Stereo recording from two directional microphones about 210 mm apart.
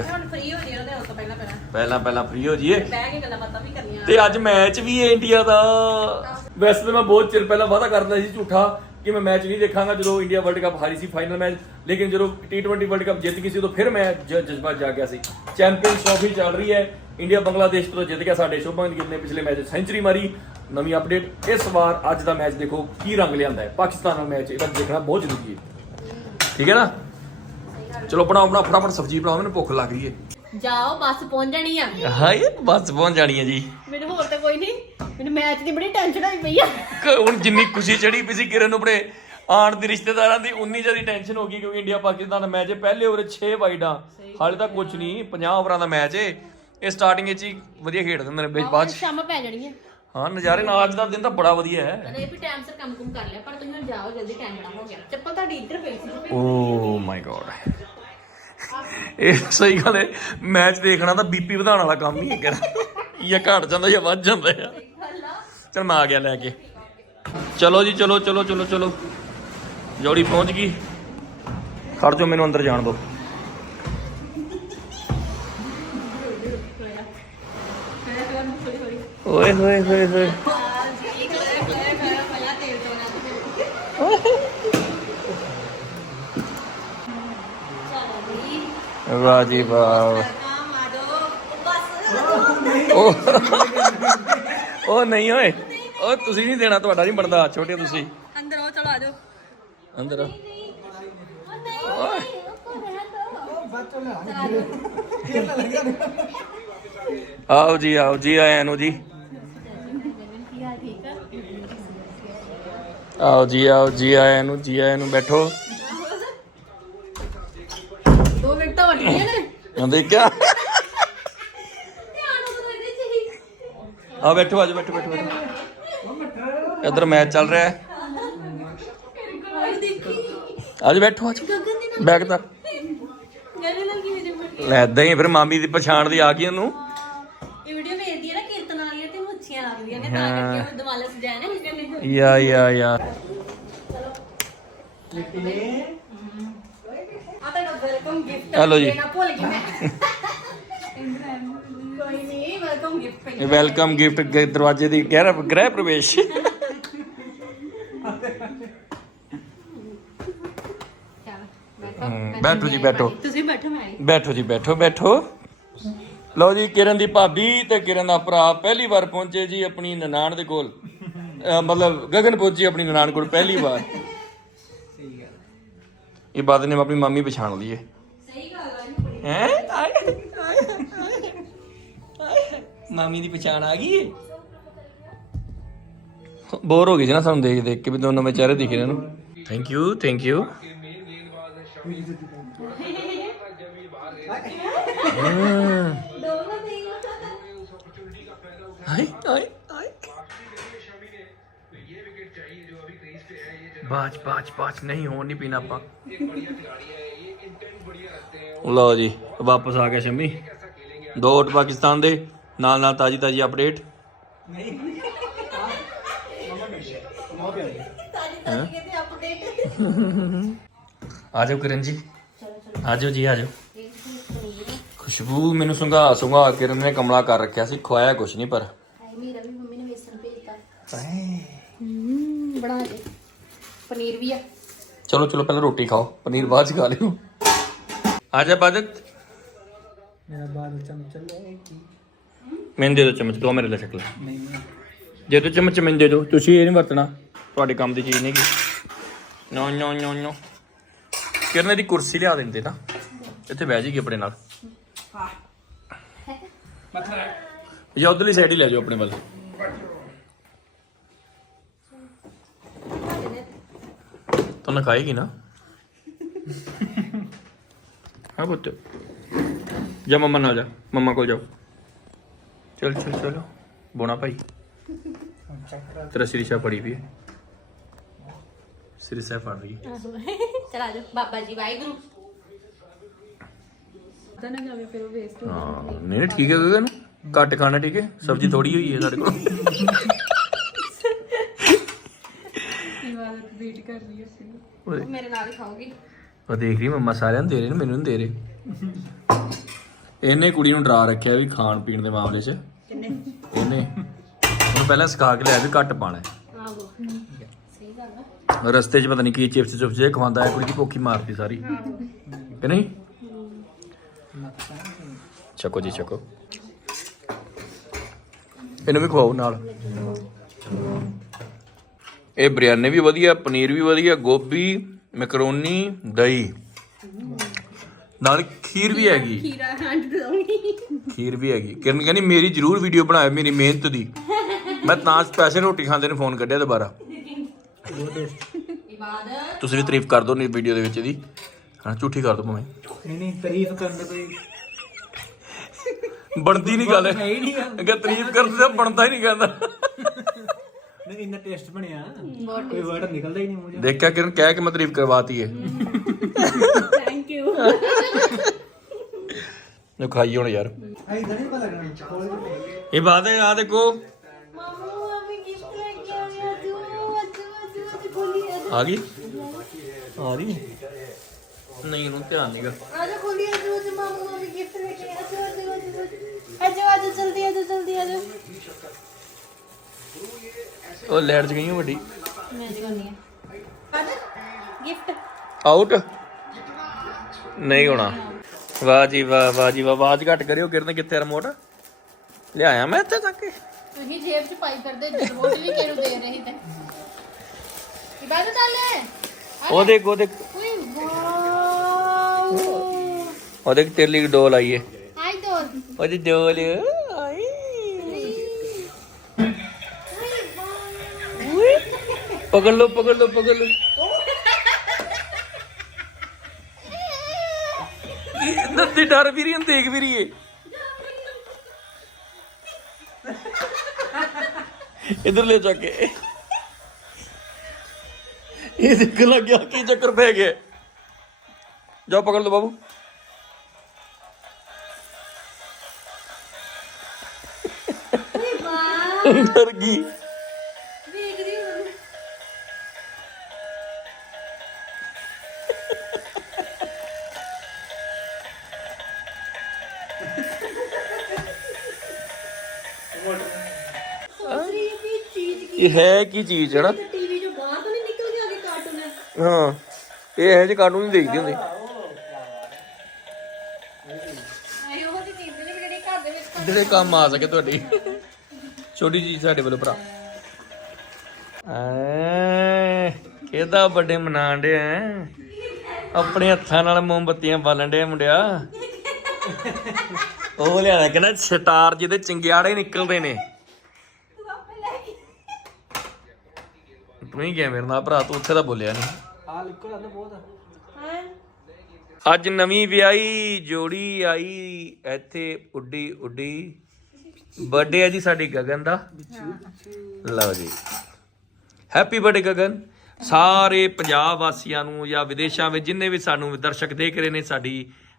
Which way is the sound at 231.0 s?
15° left (ahead or behind).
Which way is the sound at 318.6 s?
20° right (ahead or behind).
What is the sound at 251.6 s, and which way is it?
Speech, 10° right (ahead or behind).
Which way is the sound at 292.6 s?
5° left (ahead or behind).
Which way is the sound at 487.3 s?
Centre (ahead or behind).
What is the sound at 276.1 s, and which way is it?
A man's voice, 10° left (ahead or behind).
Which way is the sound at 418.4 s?
10° right (ahead or behind).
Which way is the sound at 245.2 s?
5° left (ahead or behind).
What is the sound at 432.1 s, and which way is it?
Speech, 10° right (ahead or behind).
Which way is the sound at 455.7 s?
40° right (ahead or behind).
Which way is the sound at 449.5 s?
Centre (ahead or behind).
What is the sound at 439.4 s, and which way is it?
Speech, 15° right (ahead or behind).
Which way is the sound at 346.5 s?
Centre (ahead or behind).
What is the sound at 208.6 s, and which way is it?
A man's voice, 30° right (ahead or behind).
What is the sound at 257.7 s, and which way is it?
A man's voice, 15° left (ahead or behind).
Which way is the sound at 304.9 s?
20° left (ahead or behind).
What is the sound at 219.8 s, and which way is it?
Chuckle, 20° left (ahead or behind).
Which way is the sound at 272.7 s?
10° right (ahead or behind).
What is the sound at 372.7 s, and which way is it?
Speech, centre (ahead or behind).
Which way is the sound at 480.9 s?
35° right (ahead or behind).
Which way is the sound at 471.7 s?
10° left (ahead or behind).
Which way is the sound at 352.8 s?
Centre (ahead or behind).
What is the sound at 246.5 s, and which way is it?
Speech, 85° left.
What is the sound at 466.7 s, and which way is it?
A man's voice, 20° left (ahead or behind).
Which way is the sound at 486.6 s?
Centre (ahead or behind).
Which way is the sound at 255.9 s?
Centre (ahead or behind).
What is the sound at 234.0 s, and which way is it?
A man's voice, 10° left (ahead or behind).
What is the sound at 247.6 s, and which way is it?
Speech, 5° right (ahead or behind).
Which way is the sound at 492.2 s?
5° right (ahead or behind).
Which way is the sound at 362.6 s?
25° right (ahead or behind).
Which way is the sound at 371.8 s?
25° left (ahead or behind).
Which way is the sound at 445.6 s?
15° left (ahead or behind).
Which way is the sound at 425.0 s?
35° right (ahead or behind).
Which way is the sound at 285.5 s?
15° left (ahead or behind).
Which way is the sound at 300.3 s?
25° left (ahead or behind).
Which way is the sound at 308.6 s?
15° left (ahead or behind).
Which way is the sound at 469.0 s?
25° left (ahead or behind).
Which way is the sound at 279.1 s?
15° right (ahead or behind).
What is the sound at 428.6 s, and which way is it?
Chuckle, 45° right (ahead or behind).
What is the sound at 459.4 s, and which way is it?
Speech, 15° right (ahead or behind).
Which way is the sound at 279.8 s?
Centre (ahead or behind).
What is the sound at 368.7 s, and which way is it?
Speech, 25° right (ahead or behind).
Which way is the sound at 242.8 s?
5° right (ahead or behind).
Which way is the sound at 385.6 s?
20° right (ahead or behind).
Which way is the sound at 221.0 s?
15° left (ahead or behind).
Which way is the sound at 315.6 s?
5° right (ahead or behind).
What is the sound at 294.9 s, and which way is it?
A woman's voice, centre (ahead or behind).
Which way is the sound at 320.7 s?
35° right (ahead or behind).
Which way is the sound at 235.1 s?
25° left (ahead or behind).